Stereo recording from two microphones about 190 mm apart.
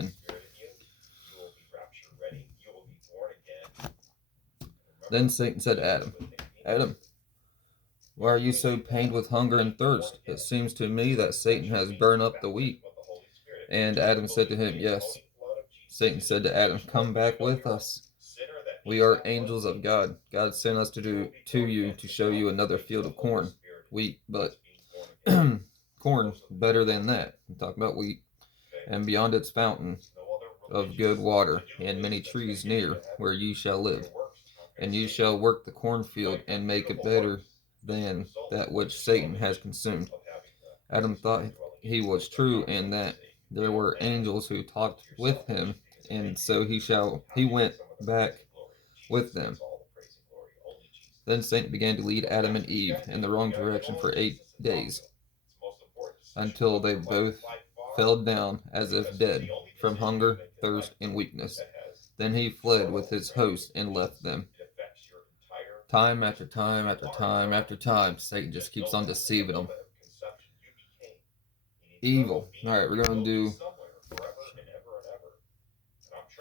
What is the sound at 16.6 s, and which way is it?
Speech, 30° right (ahead or behind).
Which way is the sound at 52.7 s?
25° right (ahead or behind).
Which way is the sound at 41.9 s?
25° right (ahead or behind).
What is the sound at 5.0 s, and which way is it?
Speech, 60° right (ahead or behind).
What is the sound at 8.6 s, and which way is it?
Speech, 20° right (ahead or behind).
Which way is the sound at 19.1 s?
30° right (ahead or behind).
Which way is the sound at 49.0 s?
30° right (ahead or behind).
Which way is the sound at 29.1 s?
30° right (ahead or behind).